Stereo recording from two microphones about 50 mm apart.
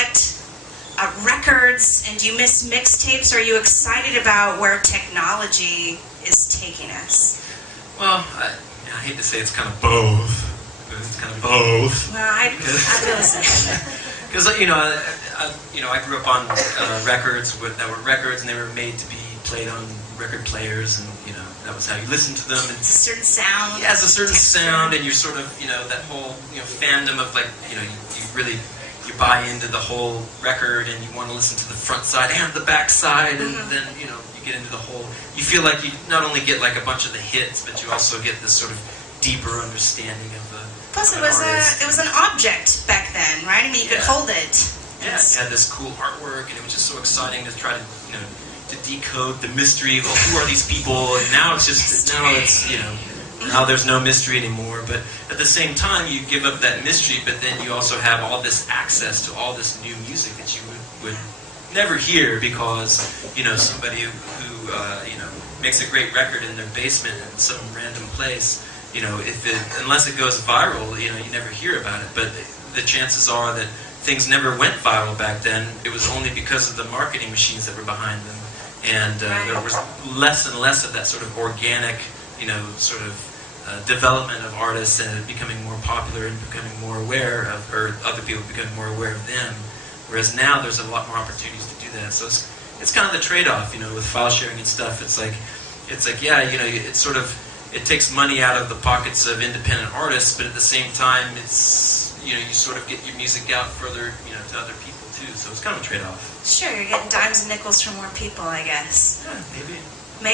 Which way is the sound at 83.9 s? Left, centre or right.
Left.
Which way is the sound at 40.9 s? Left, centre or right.
Left.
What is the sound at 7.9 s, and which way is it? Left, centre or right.
A woman's voice, left.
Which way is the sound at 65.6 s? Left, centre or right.
Left.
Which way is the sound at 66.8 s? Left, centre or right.
Left.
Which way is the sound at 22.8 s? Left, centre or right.
Left.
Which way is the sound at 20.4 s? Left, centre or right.
Left.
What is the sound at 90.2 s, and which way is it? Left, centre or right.
A man's voice, left.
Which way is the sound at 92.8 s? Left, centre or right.
Left.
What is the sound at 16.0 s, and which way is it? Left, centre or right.
A woman's voice, left.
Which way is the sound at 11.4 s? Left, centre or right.
Left.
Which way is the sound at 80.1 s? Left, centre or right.
Left.